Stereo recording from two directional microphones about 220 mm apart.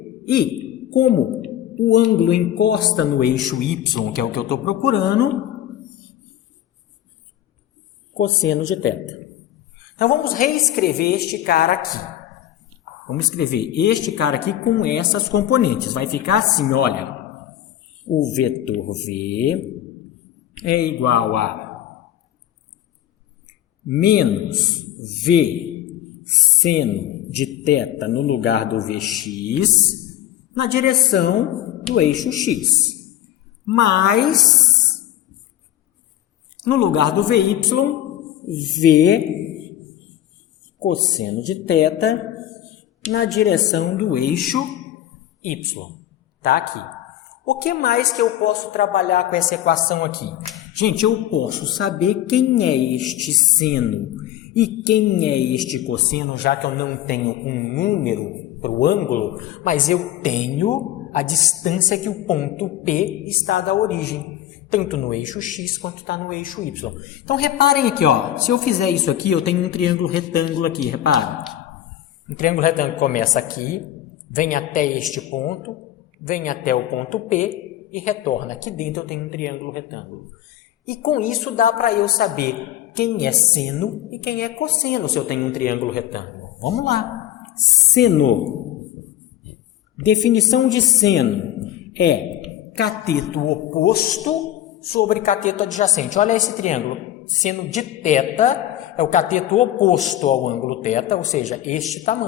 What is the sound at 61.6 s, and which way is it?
A woman's voice, 35° left (ahead or behind).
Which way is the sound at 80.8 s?
40° left (ahead or behind).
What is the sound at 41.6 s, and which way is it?
A man's voice, 50° left (ahead or behind).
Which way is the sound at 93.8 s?
45° left (ahead or behind).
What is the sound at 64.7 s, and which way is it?
A woman's voice, 35° left (ahead or behind).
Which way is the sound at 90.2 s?
15° left (ahead or behind).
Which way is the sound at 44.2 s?
45° left (ahead or behind).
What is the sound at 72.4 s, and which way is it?
A woman's voice, 40° left (ahead or behind).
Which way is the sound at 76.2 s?
35° left (ahead or behind).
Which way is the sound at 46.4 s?
45° left (ahead or behind).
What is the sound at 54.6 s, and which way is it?
A man's voice, 50° left (ahead or behind).